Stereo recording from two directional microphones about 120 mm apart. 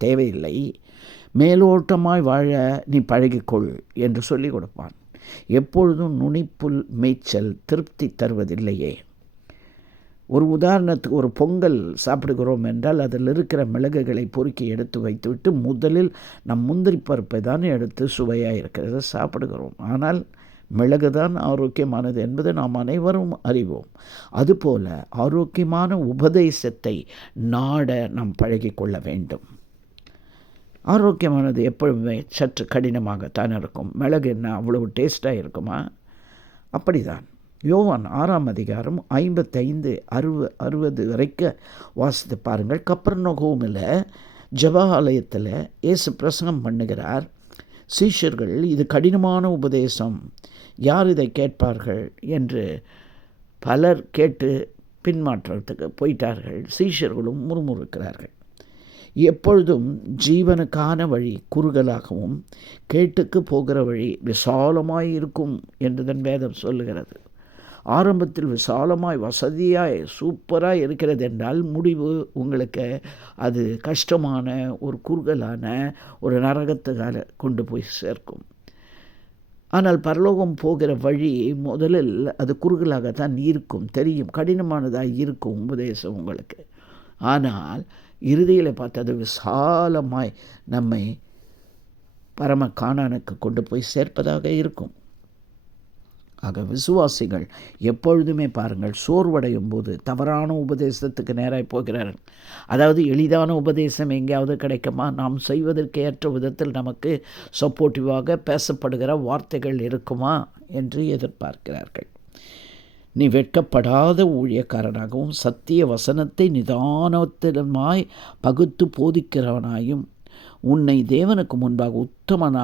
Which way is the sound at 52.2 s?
15° right (ahead or behind).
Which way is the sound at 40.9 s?
25° right (ahead or behind).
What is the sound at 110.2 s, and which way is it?
Speech, 20° right (ahead or behind).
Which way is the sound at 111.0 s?
50° right (ahead or behind).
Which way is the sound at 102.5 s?
5° right (ahead or behind).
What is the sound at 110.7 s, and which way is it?
Speech, 30° right (ahead or behind).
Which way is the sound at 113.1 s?
50° right (ahead or behind).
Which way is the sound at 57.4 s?
35° right (ahead or behind).